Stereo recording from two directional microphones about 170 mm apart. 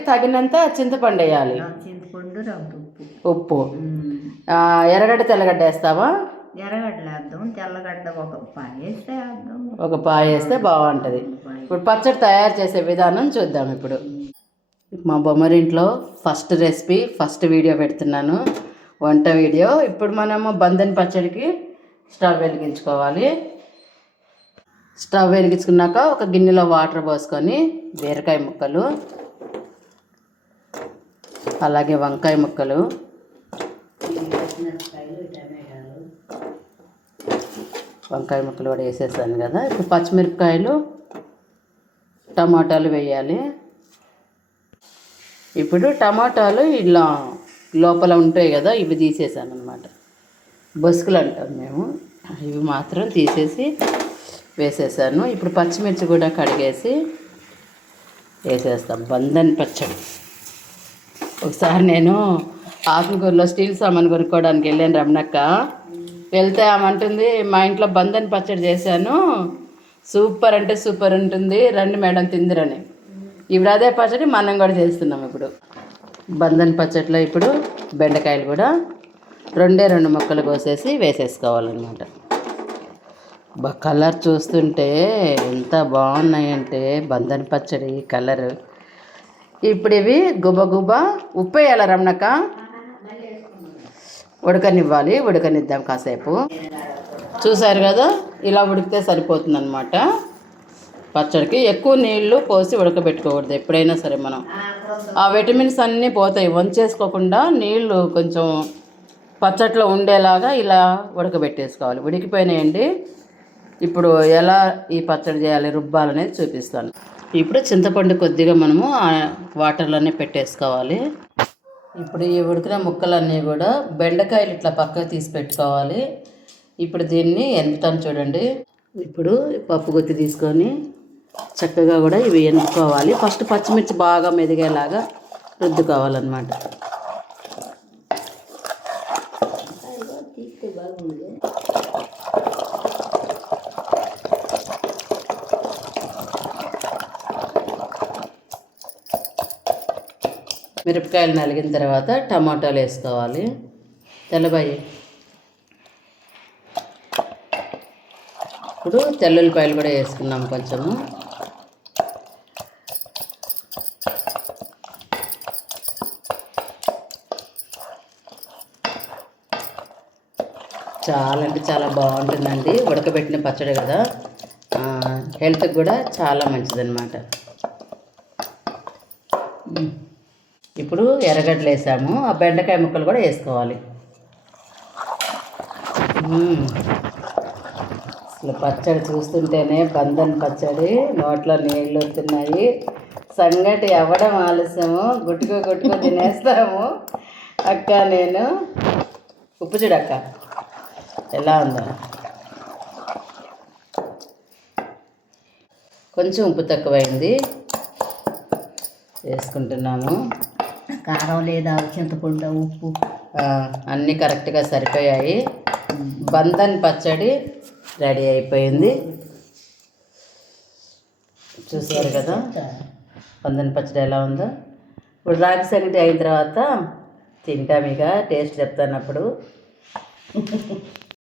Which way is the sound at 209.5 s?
5° left (ahead or behind).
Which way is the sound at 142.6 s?
5° left (ahead or behind).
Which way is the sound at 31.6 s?
Centre (ahead or behind).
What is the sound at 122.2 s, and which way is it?
Speech, centre (ahead or behind).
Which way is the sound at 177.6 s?
5° right (ahead or behind).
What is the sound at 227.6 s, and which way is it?
Speech, 5° left (ahead or behind).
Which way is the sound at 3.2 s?
10° right (ahead or behind).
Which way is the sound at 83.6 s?
5° left (ahead or behind).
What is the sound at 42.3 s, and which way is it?
A woman's voice, centre (ahead or behind).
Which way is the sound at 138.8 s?
10° right (ahead or behind).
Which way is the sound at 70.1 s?
Centre (ahead or behind).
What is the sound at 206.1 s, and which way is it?
Speech, 5° right (ahead or behind).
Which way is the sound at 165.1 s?
Centre (ahead or behind).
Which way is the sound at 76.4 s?
10° left (ahead or behind).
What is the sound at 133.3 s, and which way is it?
Speech, centre (ahead or behind).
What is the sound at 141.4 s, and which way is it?
Speech, centre (ahead or behind).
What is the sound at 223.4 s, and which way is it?
Speech, 5° left (ahead or behind).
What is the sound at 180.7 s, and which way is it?
Speech, 5° left (ahead or behind).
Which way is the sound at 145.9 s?
15° left (ahead or behind).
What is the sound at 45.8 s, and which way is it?
Speech, 5° left (ahead or behind).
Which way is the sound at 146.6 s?
5° left (ahead or behind).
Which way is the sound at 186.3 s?
10° left (ahead or behind).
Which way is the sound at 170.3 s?
Centre (ahead or behind).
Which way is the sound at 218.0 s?
15° left (ahead or behind).